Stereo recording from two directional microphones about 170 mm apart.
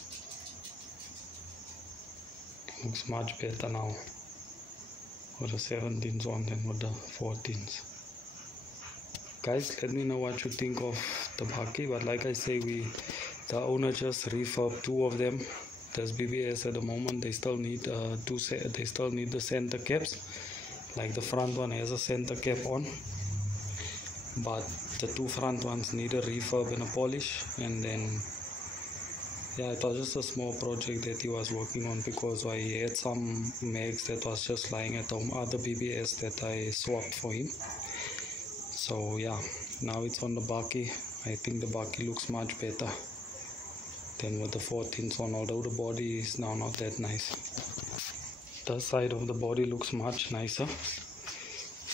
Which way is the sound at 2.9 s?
15° left (ahead or behind).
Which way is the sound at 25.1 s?
10° left (ahead or behind).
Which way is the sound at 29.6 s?
10° left (ahead or behind).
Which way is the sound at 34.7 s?
10° left (ahead or behind).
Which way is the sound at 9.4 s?
15° left (ahead or behind).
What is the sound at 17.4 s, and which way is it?
Speech, 15° left (ahead or behind).